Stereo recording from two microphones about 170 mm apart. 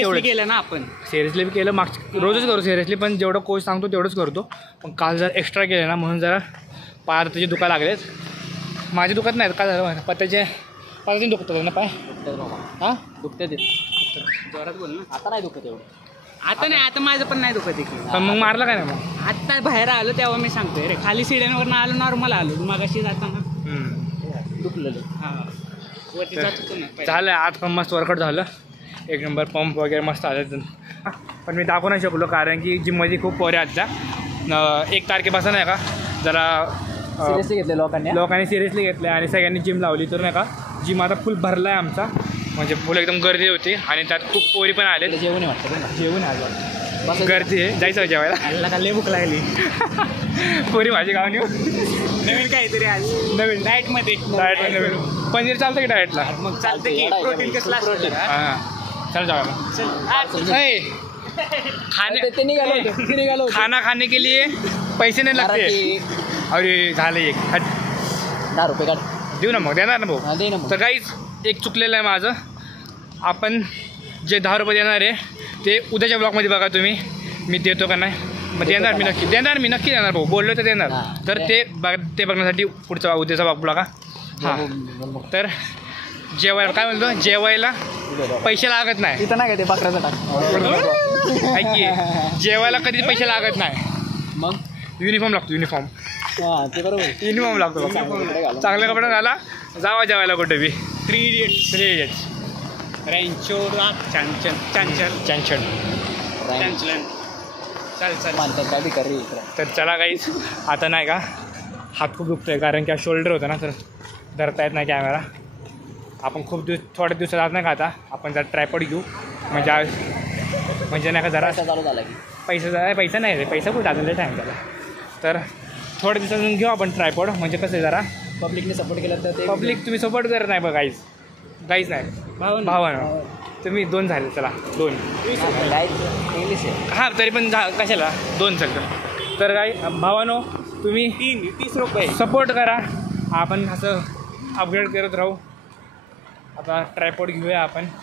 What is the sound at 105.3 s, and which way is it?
Speech, 15° left (ahead or behind).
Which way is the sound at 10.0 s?
25° right (ahead or behind).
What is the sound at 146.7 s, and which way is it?
Speech, 15° right (ahead or behind).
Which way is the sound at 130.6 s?
Centre (ahead or behind).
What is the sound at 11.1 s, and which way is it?
Speech, 45° right (ahead or behind).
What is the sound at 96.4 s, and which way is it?
Speech, 45° left (ahead or behind).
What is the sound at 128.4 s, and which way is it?
Speech, 45° left (ahead or behind).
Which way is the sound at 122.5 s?
5° left (ahead or behind).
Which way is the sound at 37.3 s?
20° left (ahead or behind).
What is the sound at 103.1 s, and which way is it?
Speech, 35° right (ahead or behind).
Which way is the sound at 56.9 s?
35° left (ahead or behind).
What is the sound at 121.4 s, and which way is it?
A man's voice, 50° left (ahead or behind).